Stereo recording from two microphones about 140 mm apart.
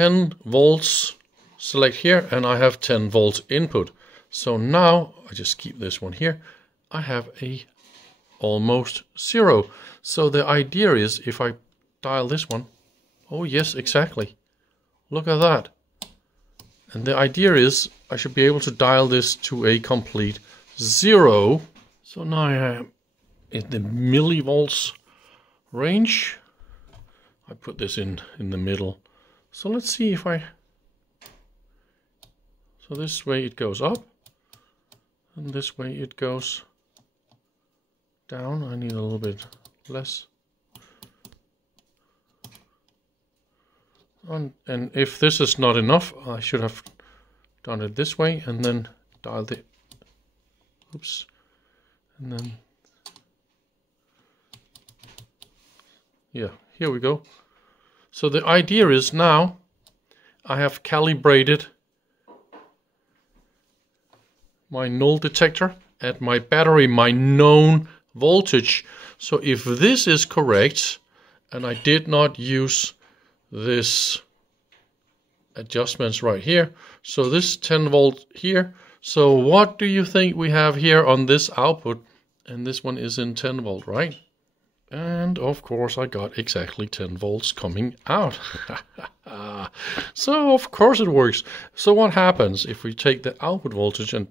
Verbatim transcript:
ten volts, select here, and I have ten volts input. So now I just keep this one here. I have a almost zero. So the idea is if I dial this one, oh yes, exactly. Look at that. And the idea is I should be able to dial this to a complete zero. So now I am in the millivolts range. I put this in in the middle. So let's see if I, so this way it goes up and this way it goes down. I need a little bit less. And, and if this is not enough, I should have done it this way and then dial the, oops, and then, yeah, here we go. So the idea is now I have calibrated my null detector at my battery, my known voltage. So if this is correct and I did not use this adjustments right here, so this ten volt here, so what do you think we have here on this output? And this one is in ten volt, right? And of course I got exactly ten volts coming out. So of course it works. So what happens if we take the output voltage and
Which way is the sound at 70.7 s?
5° left (ahead or behind).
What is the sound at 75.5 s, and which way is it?
Speech, centre (ahead or behind).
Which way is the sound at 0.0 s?
10° left (ahead or behind).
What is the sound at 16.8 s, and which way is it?
Speech, 15° left (ahead or behind).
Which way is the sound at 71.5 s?
5° left (ahead or behind).